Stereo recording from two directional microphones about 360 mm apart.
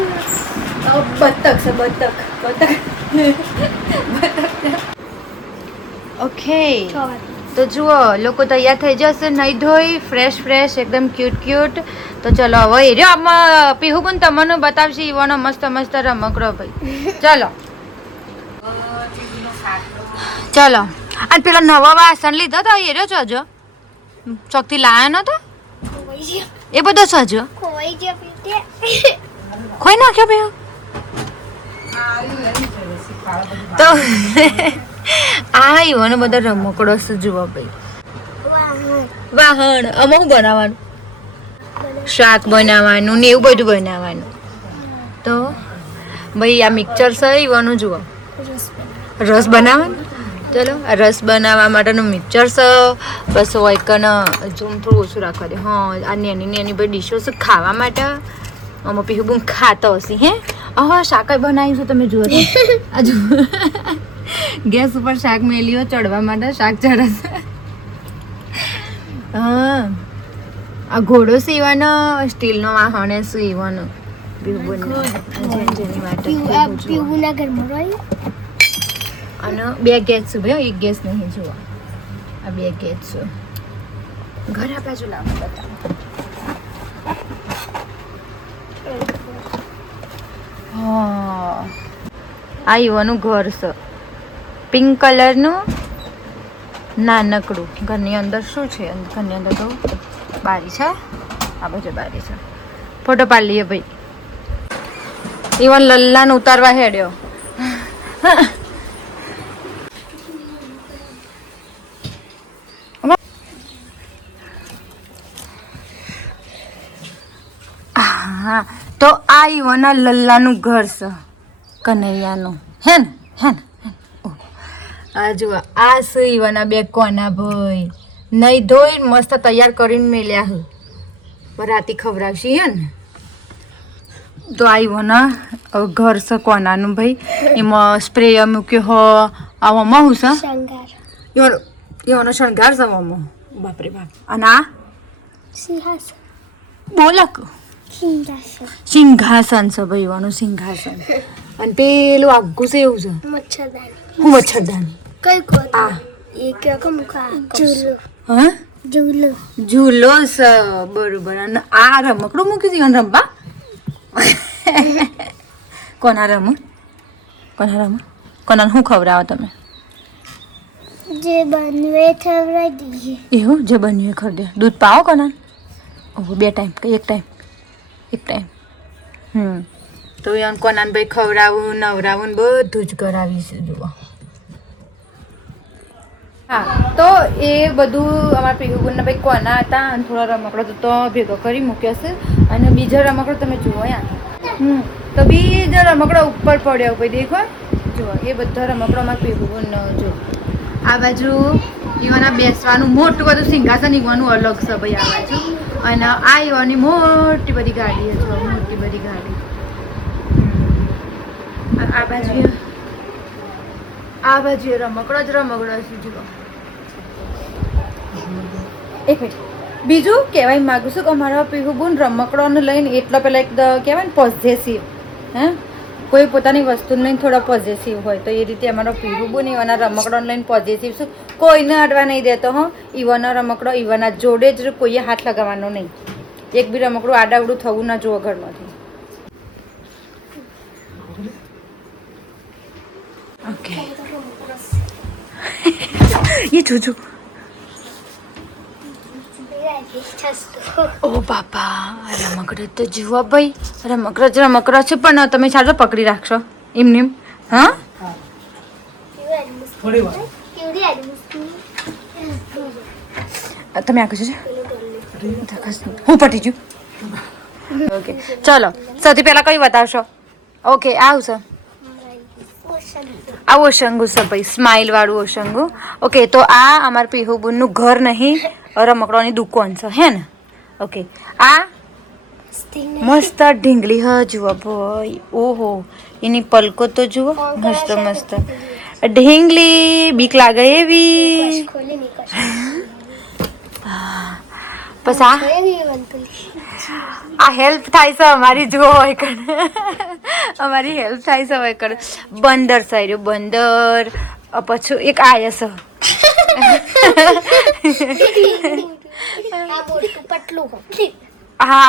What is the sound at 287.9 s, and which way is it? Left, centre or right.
A woman's voice, centre.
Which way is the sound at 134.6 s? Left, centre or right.
Centre.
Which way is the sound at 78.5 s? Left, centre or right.
Centre.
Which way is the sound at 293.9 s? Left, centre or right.
Centre.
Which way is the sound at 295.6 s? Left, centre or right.
Right.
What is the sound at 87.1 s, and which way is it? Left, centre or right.
Train, centre.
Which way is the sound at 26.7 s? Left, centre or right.
Centre.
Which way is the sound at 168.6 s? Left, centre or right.
Centre.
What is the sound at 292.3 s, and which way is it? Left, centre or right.
Music, centre.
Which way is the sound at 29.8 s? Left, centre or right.
Centre.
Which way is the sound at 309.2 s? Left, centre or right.
Centre.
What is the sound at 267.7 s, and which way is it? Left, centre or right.
A woman's voice, centre.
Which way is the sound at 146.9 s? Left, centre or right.
Centre.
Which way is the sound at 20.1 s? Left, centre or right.
Centre.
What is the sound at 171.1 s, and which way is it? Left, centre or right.
A child's voice, centre.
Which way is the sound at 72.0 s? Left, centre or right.
Centre.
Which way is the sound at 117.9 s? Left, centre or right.
Centre.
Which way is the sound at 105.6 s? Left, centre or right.
Centre.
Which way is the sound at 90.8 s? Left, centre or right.
Centre.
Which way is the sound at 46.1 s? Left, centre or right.
Centre.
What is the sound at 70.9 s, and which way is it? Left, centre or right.
Speech, centre.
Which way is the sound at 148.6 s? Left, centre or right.
Centre.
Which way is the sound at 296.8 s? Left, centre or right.
Centre.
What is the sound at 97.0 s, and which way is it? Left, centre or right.
Speech, centre.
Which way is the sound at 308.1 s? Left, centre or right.
Right.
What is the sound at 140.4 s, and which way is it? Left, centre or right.
A woman's voice, centre.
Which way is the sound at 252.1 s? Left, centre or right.
Centre.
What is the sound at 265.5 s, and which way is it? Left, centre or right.
A woman's voice, centre.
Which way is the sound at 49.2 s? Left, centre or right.
Centre.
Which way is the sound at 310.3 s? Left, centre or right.
Right.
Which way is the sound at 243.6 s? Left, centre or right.
Centre.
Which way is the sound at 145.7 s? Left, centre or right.
Right.